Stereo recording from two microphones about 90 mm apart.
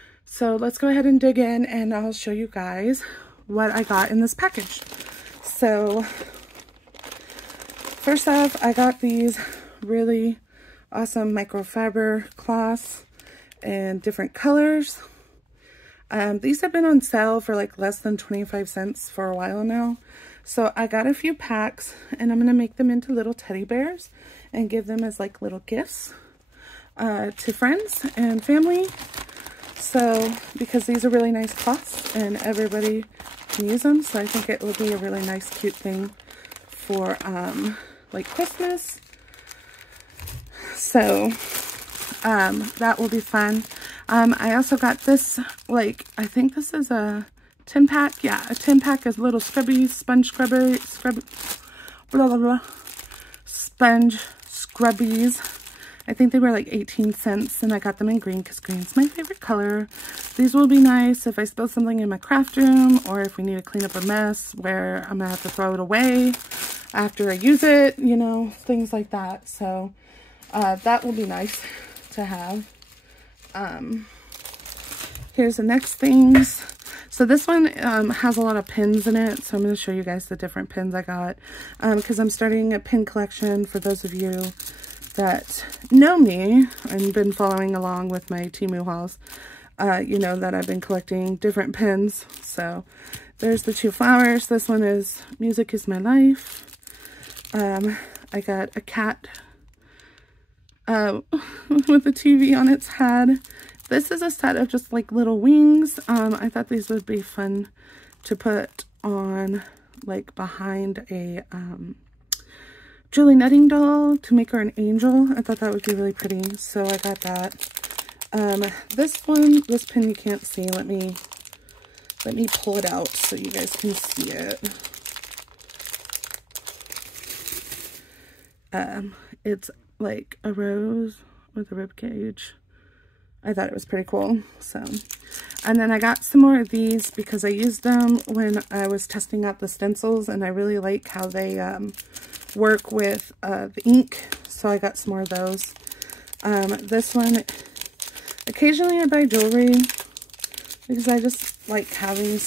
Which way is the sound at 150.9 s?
45° right (ahead or behind).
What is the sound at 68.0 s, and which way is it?
Speech, 30° left (ahead or behind).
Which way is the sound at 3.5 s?
30° right (ahead or behind).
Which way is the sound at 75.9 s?
10° right (ahead or behind).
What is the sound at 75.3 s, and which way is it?
Speech, 35° right (ahead or behind).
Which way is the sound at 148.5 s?
35° right (ahead or behind).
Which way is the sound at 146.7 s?
30° right (ahead or behind).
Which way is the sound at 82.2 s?
40° right (ahead or behind).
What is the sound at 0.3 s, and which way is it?
A woman's voice, 15° left (ahead or behind).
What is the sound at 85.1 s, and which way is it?
Speech, 40° right (ahead or behind).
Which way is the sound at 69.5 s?
30° left (ahead or behind).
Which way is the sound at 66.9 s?
20° left (ahead or behind).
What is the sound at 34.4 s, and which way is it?
Speech, 30° right (ahead or behind).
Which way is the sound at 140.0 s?
35° right (ahead or behind).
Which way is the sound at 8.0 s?
30° right (ahead or behind).